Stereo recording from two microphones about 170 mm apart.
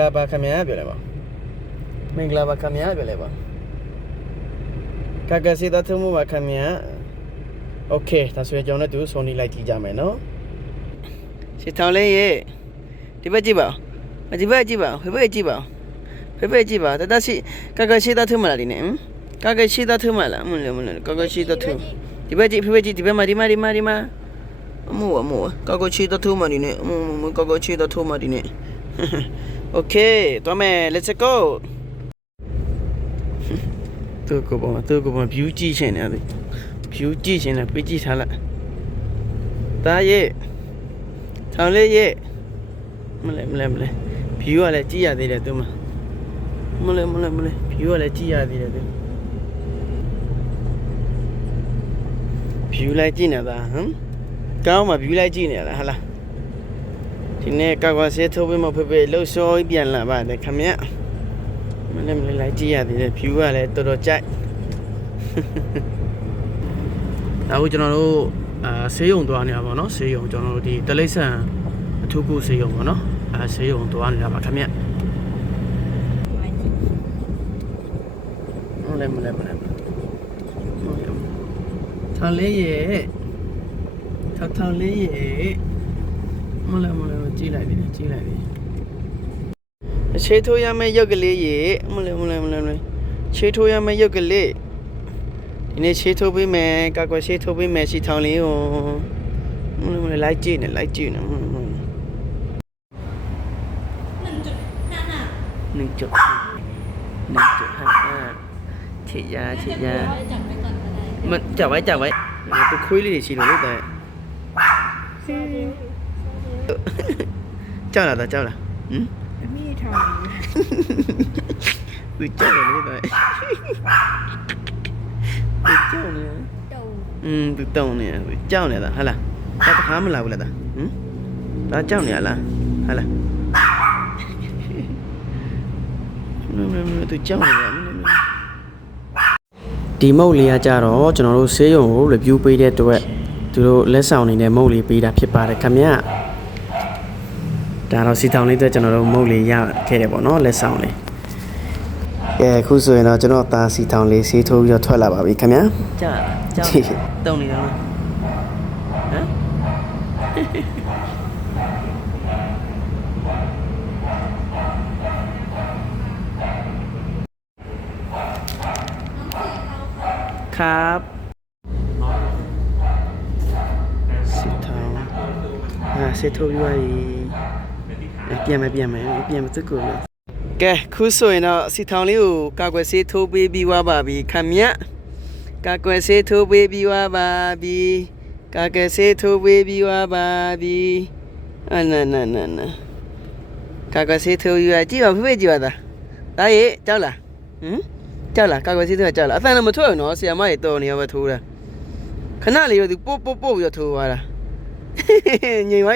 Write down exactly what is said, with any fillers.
ဘာခင်ဗျာပြောလဲပါမင်္ဂလာပါခင်ဗျာပြောလဲပါကကစီသားထုံးမှုပါခင်ဗျာโอเคဒါဆိုရင်ကျွန်တော်တို့စုံနေလိုက်ကြည့်ကြမယ်နော်ရှစ်ထောင်လေးရေဒီဘက်ကြည့်ပါဦးဒီဘက်ကြည့်ပါဦးဖေဖေကြည့်ပါဦးဖေဖေကြည့်ပါတတရှိကကရှိသားထုံးမလားဒီနဲ့ကကရှိသားထုံးမလားမလို့မလို့ကကရှိသားထုံးဒီဘက်ကြည့်ဖေဖေကြည့်ဒီဘက်မှာဒီမှာဒီမှာဒီမှာအမို့အမို့ကကရှိသားထုံးမဒီနဲ့အမို့ကကရှိသားထုံးမဒီနဲ့โอเคတော့မယ် let's go သူကဘာသူကဘာ view ကြည့်ရှင်နေတယ် view ကြည့်ရှင်နေပြကြည့်ထားလိုက်ဒါရဲ့ထောင်လေးရဲ့မလဲမလဲမလဲ view ကလည်းကြည့်ရသေးတယ်သူမမလဲမလဲမလဲ view ကလည်းကြည့်ရသေးတယ်သူ view လိုက်ကြည့်နေတာဟမ်ကောင်းမှာ view လိုက်ကြည့်နေရလားဟာလားဒီနေ့ကောက်ကွာဆေးထိုးပြီးမှဖေဖေလှုပ်ဆော်ပြန်လာပါတယ်ခင်ဗျမလဲမလဲလိုက်ကြည့်ရသေးတယ် view ကလည်းတော်တော်ကြိုက်အခုကျွန်တော်တို့အာဆေးရုံသွားနေတာပေါ့နော်ဆေးရုံကျွန်တော်တို့ဒီတလိဆန်အထူးကုဆေးရုံပေါ့နော်အဲဆေးရုံသွားနေတာပါခင်ဗျမလဲမလဲမလဲထောင်လေးရဲ့ထောင်ထောင်လေးရဲ့မလဲမလဲကြည့်လိုက်ပြီကြည့်လိုက်ပြီခြေထိုးရမယ့်ရုပ်ကလေးရေမလဲမလဲမလဲမလဲခြေထိုးရမယ့်ရုပ်ကလေးဒီနေ့ခြေထိုးပေးမယ်ကာကွယ်ခြေထိုးပေးမယ်ရှီထောင်လေးကိုမလဲမလဲလိုက်ကြည့်နေလိုက်ကြည့်နေမလဲမလဲหนึ่งจุดห้า หนึ่งจุดห้า ฉีดยาฉีดยามันจับไว้จับไว้ตัวคุยเลยฉีดเลยแต่เจ้าล่ะเจ้าล่ะอืมมีทำอุ้ยเจ้าเลยแต่อุ้ยเจ้าเนี่ยอืมตัวโตเนี่ยอุ้ยเจ้าเนี่ยล่ะฮะล่ะตาขามันลาวล่ะตาอืมตาเจ้าเนี่ยล่ะฮะล่ะตัวเจ้าเนี่ยဒီမုတ်လေးကကြတော့ကျွန်တော်တို့ဆေးရုံကို review ပေးတဲ့အတွက်သူတို့လက်ဆောင်နေနဲ့မုတ်လေးပေးတာဖြစ်ပါတယ်ခင်ဗျာဒါတော့စီတောင်လေးအတွက်ကျွန်တော်တို့မုတ်လေးရခဲ့တယ်ပေါ့နော်လက်ဆောင်လေးကဲအခုဆိုရင်တော့ကျွန်တော်သားစီတောင်လေးဆေးထိုးပြီးတော့ထွက်လာပါပြီခင်ဗျာကြာကြာတုံနေတော့ဟမ်ครับสิทองอ่าเซโทอยู่ไอ้เปลี่ยนมั้ยเปลี่ยนมั้ยเปลี่ยนมั้ยตึกกูแกခုဆိုရင်တော့စီထောင်လေးကိုကာကွယ်ဆေးထိုးပေးပြီးွားပါပြီခင်ဗျကာကွယ်ဆေးထိုးပေးပြီးွားပါပြီကာကွယ်ဆေးထိုးပေးပြီးွားပါပြီအနနနနကာကွယ်ဆေးထိုးယူကြည့်ပါဖေဖေကြည့်ပါသားဒါရေကြောက်လားဟမ်ကြောက်လားကာကွယ်ဆေးထိုးကြောက်လားအသံလည်းမထွက်ဘူးနော်ဆီယာမကြီးတော်နေရပဲထိုးတာခဏလေးတော့သူပို့ပို့ပို့ပြီးတော့ထိုးသွားတာငြိမ်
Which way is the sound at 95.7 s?
20° left (ahead or behind).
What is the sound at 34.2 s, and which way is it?
Speech, 20° left (ahead or behind).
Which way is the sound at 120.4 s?
20° left (ahead or behind).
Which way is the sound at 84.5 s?
5° left (ahead or behind).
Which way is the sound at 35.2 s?
5° right (ahead or behind).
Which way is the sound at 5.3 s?
30° right (ahead or behind).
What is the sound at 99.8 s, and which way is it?
Speech, 15° left (ahead or behind).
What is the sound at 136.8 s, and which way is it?
Speech, 5° left (ahead or behind).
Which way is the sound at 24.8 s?
20° left (ahead or behind).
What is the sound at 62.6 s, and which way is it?
Speech, centre (ahead or behind).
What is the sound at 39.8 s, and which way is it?
Speech, 5° left (ahead or behind).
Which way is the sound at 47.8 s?
5° right (ahead or behind).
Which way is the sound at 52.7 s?
5° left (ahead or behind).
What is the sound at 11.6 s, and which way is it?
Speech, 10° left (ahead or behind).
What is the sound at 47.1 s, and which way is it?
Speech, 15° left (ahead or behind).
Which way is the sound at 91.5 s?
10° left (ahead or behind).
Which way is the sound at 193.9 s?
25° left (ahead or behind).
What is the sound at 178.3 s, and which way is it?
Speech, 10° left (ahead or behind).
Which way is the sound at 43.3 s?
Centre (ahead or behind).